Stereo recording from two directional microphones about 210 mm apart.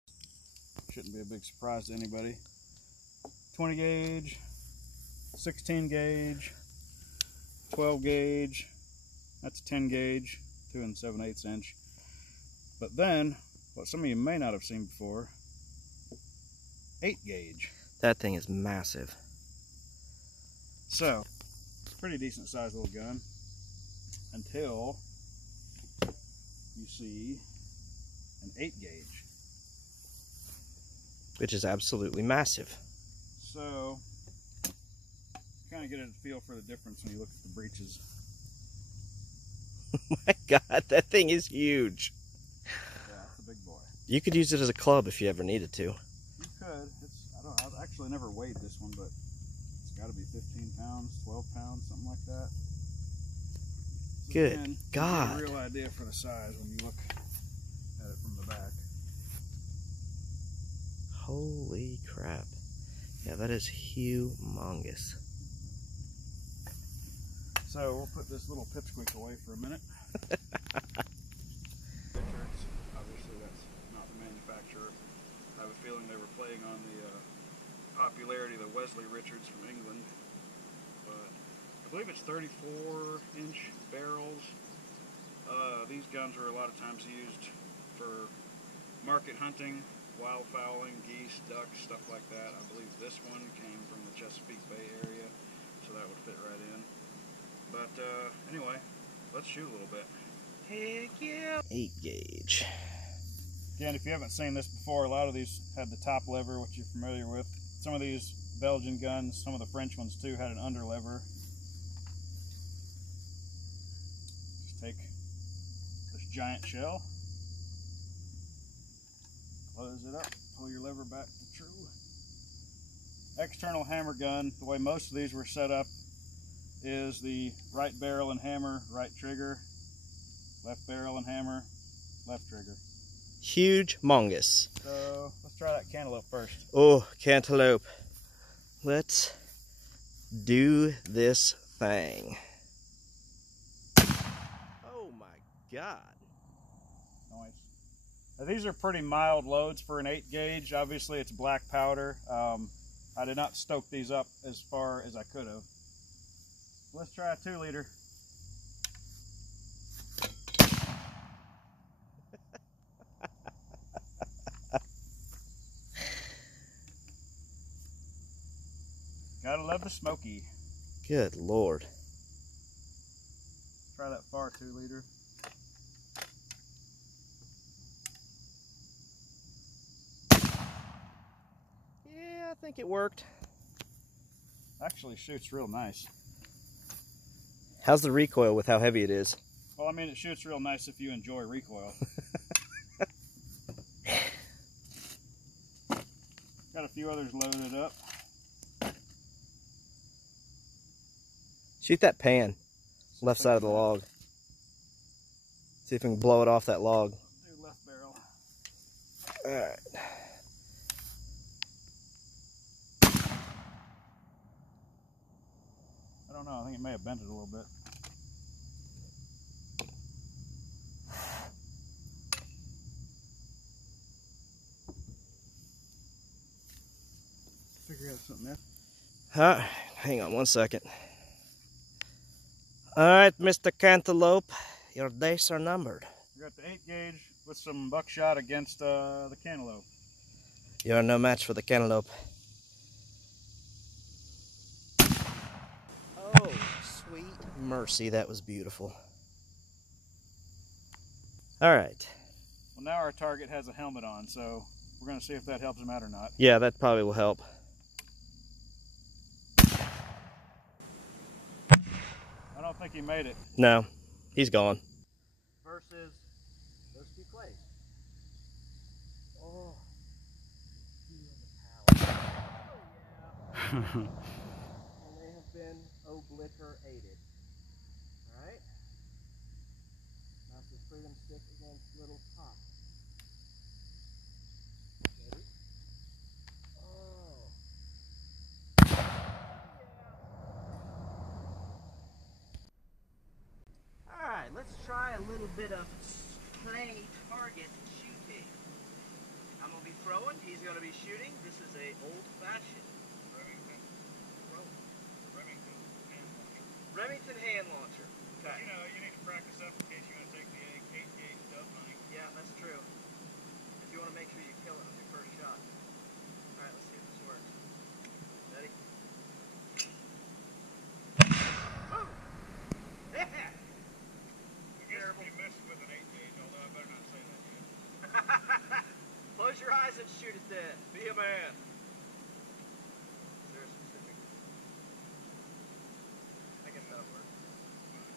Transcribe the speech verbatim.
Shouldn't be a big surprise to anybody. twenty gauge, sixteen gauge, twelve gauge, that's ten gauge, two and seven eighths inch. But then, what some of you may not have seen before, eight gauge. That thing is massive. So, pretty decent sized little gun until you see an eight gauge. Which is absolutely massive. So, kind of get a feel for the difference when you look at the breeches. Oh my God, that thing is huge. Yeah, it's a big boy. You could use it as a club if you ever needed to. You could. It's, I don't. I've actually never weighed this one, but it's got to be fifteen pounds, twelve pounds, something like that. So Good again, God. You get a real idea for the size when you look at it from the back. Holy crap. Yeah, that is humongous. So we'll put this little pipsqueak away for a minute. Obviously that's not the manufacturer. I have a feeling they were playing on the uh, popularity of the Wesley Richards from England. But I believe it's thirty-four inch barrels. Uh, these guns are a lot of times used for market hunting, wildfowling, geese, ducks, stuff like that. I believe this one came from the Chesapeake Bay area, so that would fit right in. But uh, anyway, let's shoot a little bit. Heck yeah! eight gauge. Again, if you haven't seen this before, a lot of these had the top lever, which you're familiar with. Some of these Belgian guns, some of the French ones too, had an under lever. Just take this giant shell, close it up, pull your lever back to true. External hammer gun, the way most of these were set up is the right barrel and hammer, right trigger, left barrel and hammer, left trigger. Huge mongus. So let's try that cantaloupe first. Oh, cantaloupe. Let's do this thing. Oh my God. Nice. Now, these are pretty mild loads for an eight gauge. Obviously it's black powder. Um, I did not stoke these up as far as I could have. Let's try a two liter. Gotta love the smoky. Good Lord. Try that far two liter. Yeah, I think it worked. Actually shoots real nice. How's the recoil with how heavy it is? Well, I mean, it shoots real nice if you enjoy recoil. Got a few others loaded up. Shoot that pan, left side of the log. See if we can blow it off that log. Do left barrel. All right. I don't know. I think it may have bent it a little bit. Figure out something there. All right. Hang on one second. All right, Mister Cantaloupe, your days are numbered. We got the eight gauge with some buckshot against uh, the cantaloupe. You're no match for the cantaloupe. Oh, sweet mercy, that was beautiful. All right. Well, now our target has a helmet on, so we're going to see if that helps him out or not. Yeah, that probably will help. I don't think he made it. No, he's gone. Versus those two plays. Oh, oh yeah. And they have been obliterated. All right. Now the freedom stick against little top. Ready? Oh. Alright, let's try a little bit of play target shooting. I'm going to be throwing, he's going to be shooting. This is a old-fashioned Remington throw. Remington hand launcher. Remington hand launcher. Okay. You know, you need to practice up in case you want to take the eight gauge dove hunting. Yeah, that's true. If you want to make sure you kill it on your first shot. Alright, let's see if this works. Ready? Oh! Yeah! You missed with an eight gauge, although I better not say that yet. Close your eyes and shoot it then. Be a man. Is there a specific? I guess that'll work.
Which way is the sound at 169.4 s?
10° left (ahead or behind).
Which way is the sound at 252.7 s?
5° left (ahead or behind).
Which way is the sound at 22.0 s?
5° left (ahead or behind).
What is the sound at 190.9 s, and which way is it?
Speech, 15° left (ahead or behind).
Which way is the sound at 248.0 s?
Centre (ahead or behind).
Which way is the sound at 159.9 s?
60° right (ahead or behind).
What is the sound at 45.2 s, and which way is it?
Speech, 5° left (ahead or behind).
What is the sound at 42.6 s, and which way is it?
Cricket, 5° left (ahead or behind).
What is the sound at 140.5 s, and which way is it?
Speech, centre (ahead or behind).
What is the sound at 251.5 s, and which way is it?
Cricket, 10° right (ahead or behind).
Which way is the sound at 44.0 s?
5° left (ahead or behind).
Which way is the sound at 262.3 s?
Centre (ahead or behind).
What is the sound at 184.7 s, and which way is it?
Speech, 20° left (ahead or behind).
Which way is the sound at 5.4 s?
30° left (ahead or behind).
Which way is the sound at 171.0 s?
Centre (ahead or behind).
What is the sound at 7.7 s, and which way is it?
Speech, 50° left (ahead or behind).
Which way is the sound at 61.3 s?
5° right (ahead or behind).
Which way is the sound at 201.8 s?
10° left (ahead or behind).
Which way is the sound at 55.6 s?
15° left (ahead or behind).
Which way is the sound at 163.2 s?
5° left (ahead or behind).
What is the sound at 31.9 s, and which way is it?
Speech, centre (ahead or behind).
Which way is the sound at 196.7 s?
30° right (ahead or behind).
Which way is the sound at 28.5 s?
5° left (ahead or behind).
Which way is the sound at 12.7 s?
45° left (ahead or behind).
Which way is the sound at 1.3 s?
20° left (ahead or behind).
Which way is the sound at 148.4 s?
10° left (ahead or behind).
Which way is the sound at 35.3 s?
5° left (ahead or behind).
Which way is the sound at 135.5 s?
15° left (ahead or behind).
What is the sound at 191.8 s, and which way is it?
Cricket, 10° left (ahead or behind).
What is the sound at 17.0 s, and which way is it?
Speech, 45° left (ahead or behind).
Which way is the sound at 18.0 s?
5° right (ahead or behind).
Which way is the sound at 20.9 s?
45° left (ahead or behind).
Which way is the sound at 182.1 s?
5° left (ahead or behind).